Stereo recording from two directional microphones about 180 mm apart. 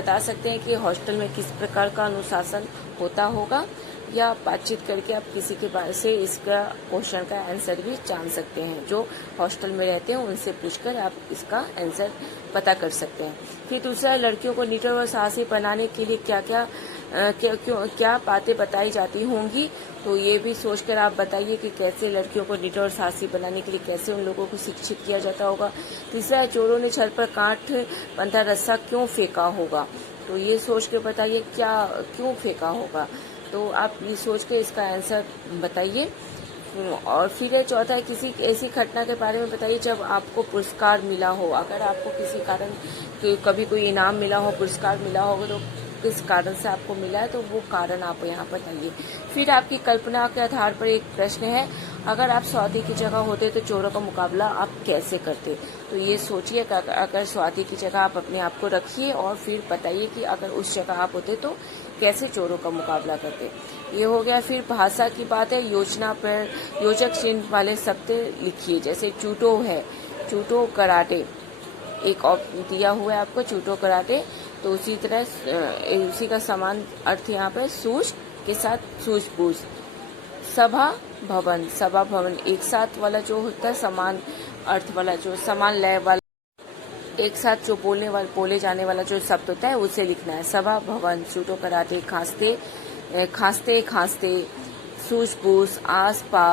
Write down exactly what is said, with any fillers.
बता सकते हैं कि हॉस्टल में किस प्रकार का अनुशासन होता होगा, या बातचीत करके आप किसी के बारे से इसका क्वेश्चन का आंसर भी जान सकते हैं। जो हॉस्टल में रहते हैं उनसे पूछकर आप इसका आंसर पता कर सकते हैं। फिर दूसरा, लड़कियों को निडर और साहसी बनाने के लिए क्या क्या क्या क्यों क्या बातें बताई जाती होंगी, तो ये भी सोचकर आप बताइए कि कैसे लड़कियों को निडर और साहसी बनाने के लिए कैसे उन लोगों को शिक्षित किया जाता होगा। तीसरा, चोरों ने छड़ पर कांठ बंधा रस्सा क्यों फेंका होगा, तो ये सोच के बताइए क्या क्यों फेंका होगा, तो आप ये सोच के इसका आंसर बताइए। और फिर चौथा है, किसी ऐसी घटना के बारे में बताइए जब आपको पुरस्कार मिला हो। अगर आपको किसी कारण कभी कोई इनाम मिला हो, पुरस्कार मिला होगा, तो किस कारण से आपको मिला है, तो वो कारण आप यहाँ बताइए। फिर आपकी कल्पना के आधार पर एक प्रश्न है, अगर आप स्वाति की जगह होते तो चोरों का मुकाबला आप कैसे करते, तो ये सोचिए कि अगर स्वाति की जगह आप अपने आप को रखिए और फिर बताइए कि अगर उस जगह आप होते तो कैसे चोरों का मुकाबला करते। ये हो गया। फिर भाषा की बात है, योजना पर योजक चिन्ह वाले शब्द लिखिए, जैसे जूडो है, जूडो कराटे एक दिया हुआ है आपको, जूडो कराटे, तो उसी तरह उसी का समान अर्थ यहाँ पर सूझ के साथ सूझबूझ। सभा भवन, सभा भवन एक साथ वाला जो होता है, समान अर्थ वाला जो समान लय वाला एक साथ जो बोलने वाला बोले जाने वाला जो शब्द होता है उसे लिखना है। सभा भवन, जूडो कराटे, खांसते खांसते खांसते, सूझबूझ, आस पास।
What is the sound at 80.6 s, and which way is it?
A woman's voice, 20° left (ahead or behind).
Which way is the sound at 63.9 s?
20° left (ahead or behind).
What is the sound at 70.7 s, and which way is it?
A woman's voice, 20° left (ahead or behind).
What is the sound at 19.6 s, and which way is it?
Speech, 20° left (ahead or behind).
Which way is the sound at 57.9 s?
20° left (ahead or behind).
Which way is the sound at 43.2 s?
20° left (ahead or behind).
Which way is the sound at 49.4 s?
20° left (ahead or behind).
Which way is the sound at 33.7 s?
20° left (ahead or behind).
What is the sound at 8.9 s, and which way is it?
A woman's voice, 15° left (ahead or behind).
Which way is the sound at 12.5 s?
20° left (ahead or behind).